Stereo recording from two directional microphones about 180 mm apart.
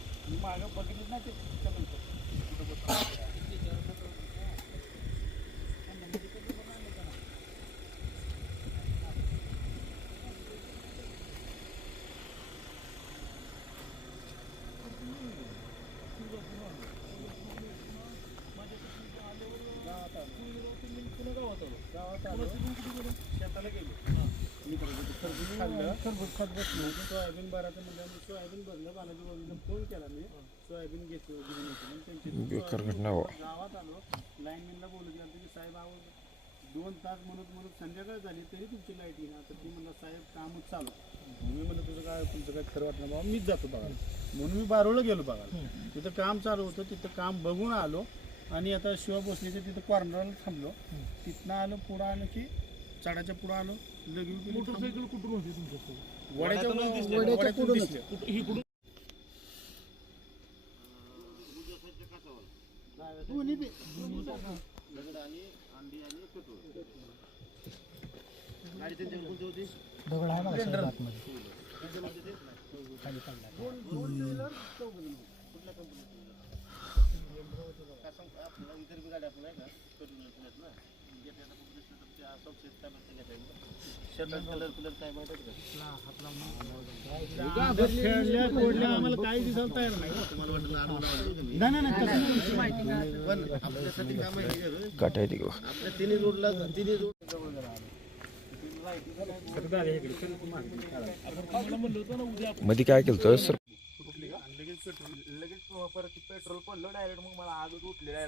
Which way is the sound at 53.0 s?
90° right.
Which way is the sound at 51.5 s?
55° right (ahead or behind).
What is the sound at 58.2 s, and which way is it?
Speech, 45° right (ahead or behind).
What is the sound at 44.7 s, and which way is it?
Speech, 20° right (ahead or behind).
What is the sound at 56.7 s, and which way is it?
Speech, 40° right (ahead or behind).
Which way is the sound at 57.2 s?
65° right (ahead or behind).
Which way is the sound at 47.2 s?
10° right (ahead or behind).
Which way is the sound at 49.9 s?
55° right (ahead or behind).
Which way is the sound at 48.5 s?
40° right (ahead or behind).